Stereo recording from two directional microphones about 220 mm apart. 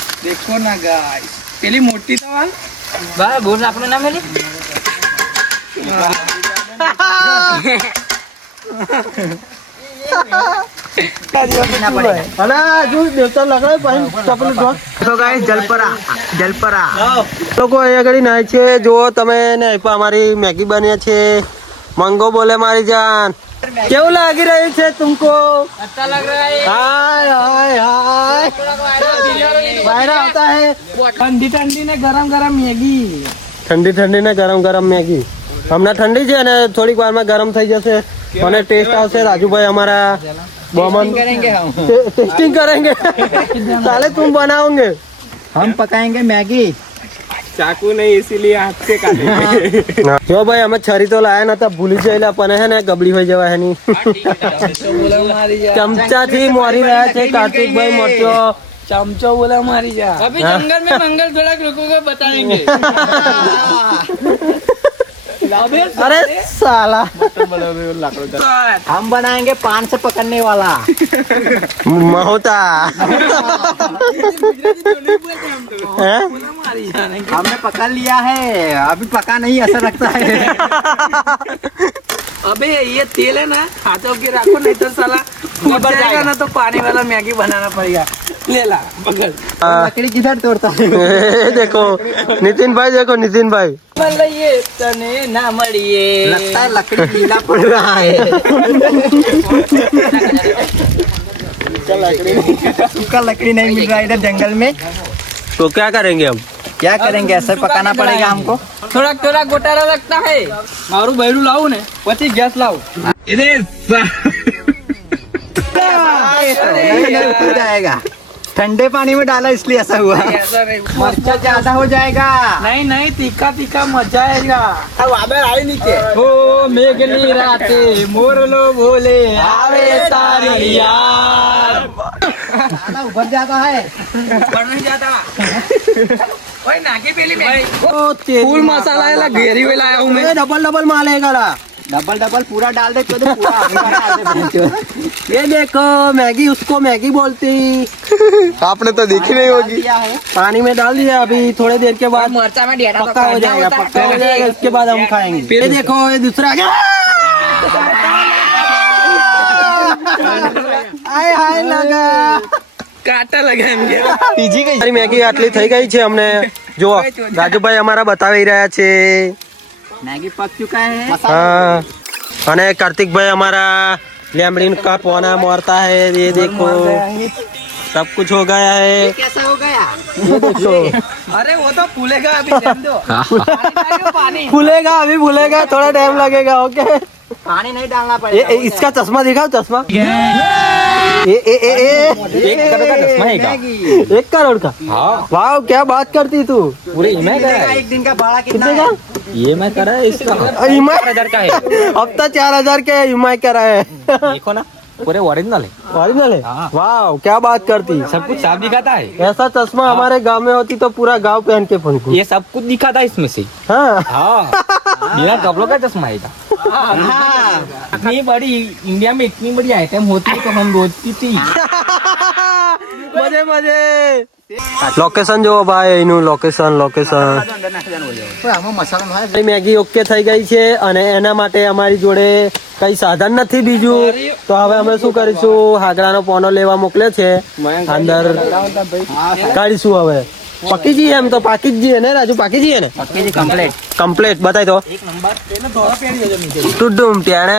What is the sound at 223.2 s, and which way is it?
A man's voice, 45° right (ahead or behind).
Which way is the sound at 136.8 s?
45° right (ahead or behind).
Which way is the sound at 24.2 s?
15° left (ahead or behind).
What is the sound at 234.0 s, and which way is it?
Speech, 35° left (ahead or behind).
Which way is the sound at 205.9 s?
40° left (ahead or behind).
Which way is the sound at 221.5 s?
45° right (ahead or behind).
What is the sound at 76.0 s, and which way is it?
Speech, 20° right (ahead or behind).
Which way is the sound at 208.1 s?
40° right (ahead or behind).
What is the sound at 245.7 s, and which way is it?
Speech, 45° right (ahead or behind).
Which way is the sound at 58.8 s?
20° left (ahead or behind).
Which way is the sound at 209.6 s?
5° right (ahead or behind).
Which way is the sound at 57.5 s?
45° left (ahead or behind).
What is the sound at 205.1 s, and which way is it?
Speech, 20° right (ahead or behind).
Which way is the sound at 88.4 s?
15° right (ahead or behind).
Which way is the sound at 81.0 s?
15° right (ahead or behind).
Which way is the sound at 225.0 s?
10° right (ahead or behind).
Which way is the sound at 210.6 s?
Centre (ahead or behind).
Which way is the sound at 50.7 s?
15° left (ahead or behind).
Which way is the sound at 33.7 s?
15° left (ahead or behind).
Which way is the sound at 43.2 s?
35° left (ahead or behind).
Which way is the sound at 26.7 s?
15° left (ahead or behind).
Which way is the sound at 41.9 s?
15° left (ahead or behind).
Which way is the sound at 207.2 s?
5° right (ahead or behind).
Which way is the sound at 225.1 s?
10° right (ahead or behind).